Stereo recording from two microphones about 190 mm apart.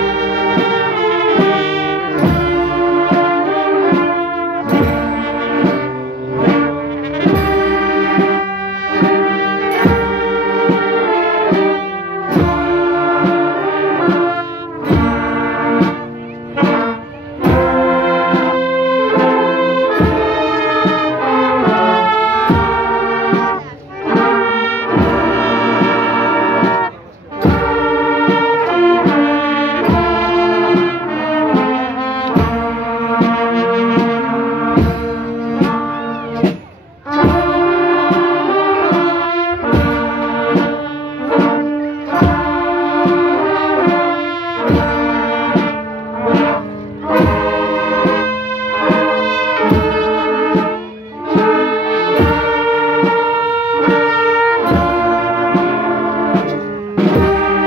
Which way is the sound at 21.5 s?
Centre (ahead or behind).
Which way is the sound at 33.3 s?
15° left (ahead or behind).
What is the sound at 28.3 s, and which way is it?
Music, 10° left (ahead or behind).